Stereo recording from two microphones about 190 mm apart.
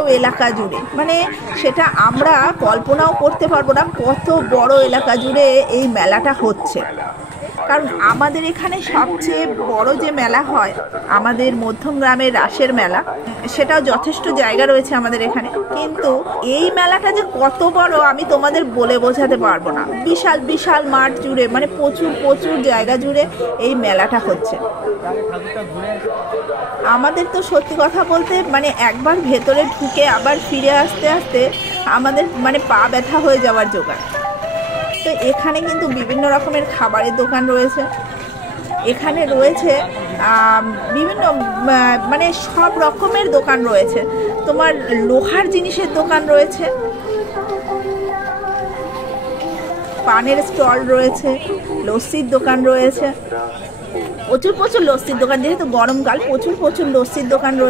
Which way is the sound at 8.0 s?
5° right (ahead or behind).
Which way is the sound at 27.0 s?
15° left (ahead or behind).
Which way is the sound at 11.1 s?
10° left (ahead or behind).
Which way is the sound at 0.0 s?
15° left (ahead or behind).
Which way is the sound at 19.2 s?
10° left (ahead or behind).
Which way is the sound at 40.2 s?
10° left (ahead or behind).